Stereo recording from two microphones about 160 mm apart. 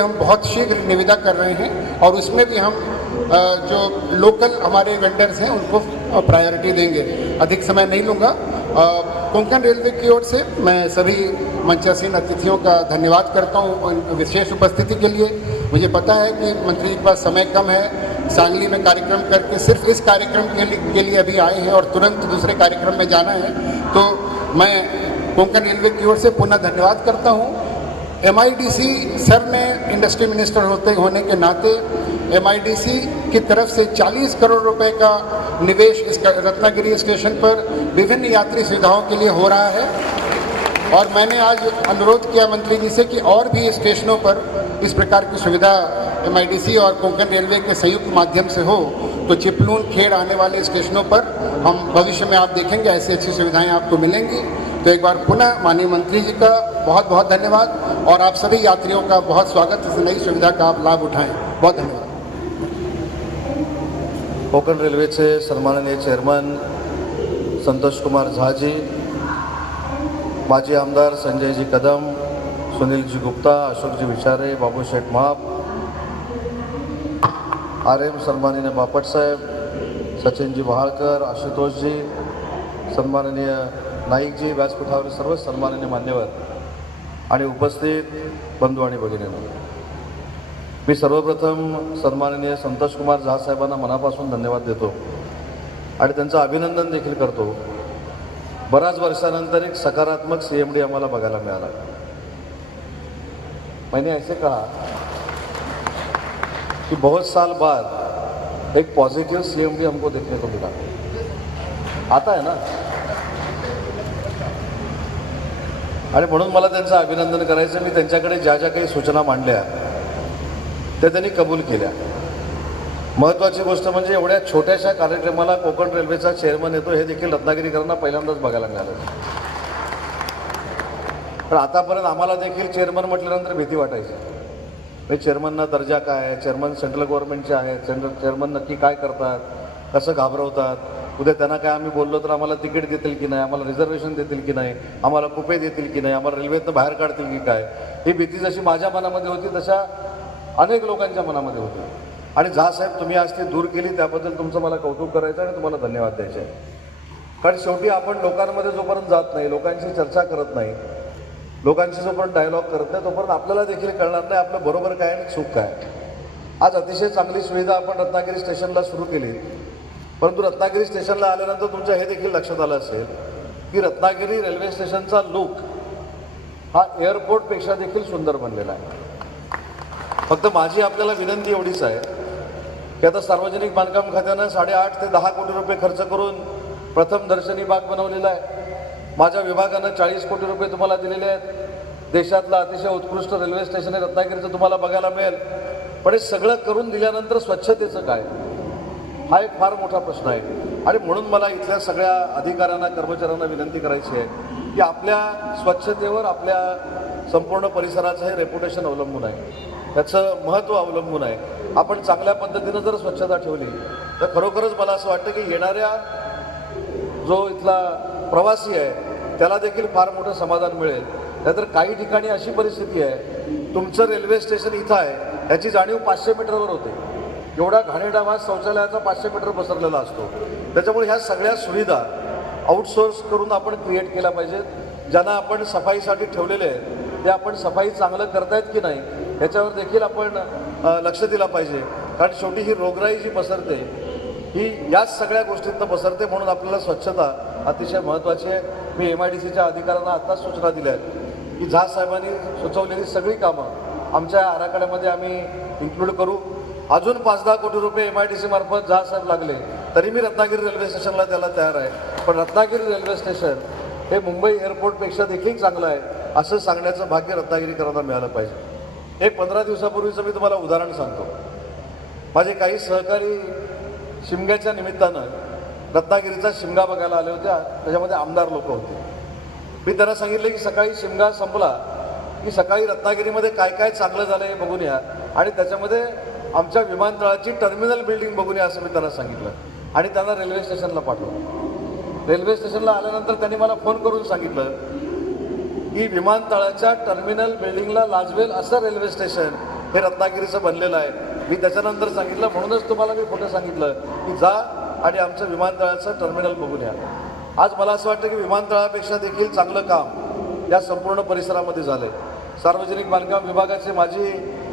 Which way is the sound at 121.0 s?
30° right (ahead or behind).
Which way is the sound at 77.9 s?
30° right (ahead or behind).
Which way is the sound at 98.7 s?
30° right (ahead or behind).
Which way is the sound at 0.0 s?
35° right (ahead or behind).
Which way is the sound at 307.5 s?
30° right (ahead or behind).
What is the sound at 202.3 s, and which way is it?
A man's voice, 30° right (ahead or behind).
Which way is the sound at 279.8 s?
30° right (ahead or behind).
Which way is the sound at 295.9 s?
30° right (ahead or behind).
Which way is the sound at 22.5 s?
35° right (ahead or behind).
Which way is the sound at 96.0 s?
30° right (ahead or behind).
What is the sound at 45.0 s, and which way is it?
A man's voice, 35° right (ahead or behind).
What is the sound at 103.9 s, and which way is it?
A man's voice, 30° right (ahead or behind).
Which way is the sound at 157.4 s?
30° right (ahead or behind).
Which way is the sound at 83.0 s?
30° right (ahead or behind).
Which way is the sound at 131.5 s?
30° right (ahead or behind).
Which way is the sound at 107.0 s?
30° right (ahead or behind).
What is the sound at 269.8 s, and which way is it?
A man's voice, 30° right (ahead or behind).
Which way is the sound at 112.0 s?
30° right (ahead or behind).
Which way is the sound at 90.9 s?
30° right (ahead or behind).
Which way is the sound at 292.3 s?
30° right (ahead or behind).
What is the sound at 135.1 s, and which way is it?
A man's voice, 30° right (ahead or behind).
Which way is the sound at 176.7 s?
30° right (ahead or behind).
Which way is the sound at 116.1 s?
30° right (ahead or behind).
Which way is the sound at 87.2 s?
30° right (ahead or behind).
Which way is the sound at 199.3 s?
30° right (ahead or behind).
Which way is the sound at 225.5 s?
30° right (ahead or behind).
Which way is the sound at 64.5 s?
35° right (ahead or behind).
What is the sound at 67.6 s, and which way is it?
A man's voice, 30° right (ahead or behind).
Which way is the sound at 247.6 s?
30° right (ahead or behind).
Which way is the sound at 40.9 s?
35° right (ahead or behind).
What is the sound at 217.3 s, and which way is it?
A man's voice, 35° right (ahead or behind).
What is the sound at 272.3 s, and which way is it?
A man's voice, 30° right (ahead or behind).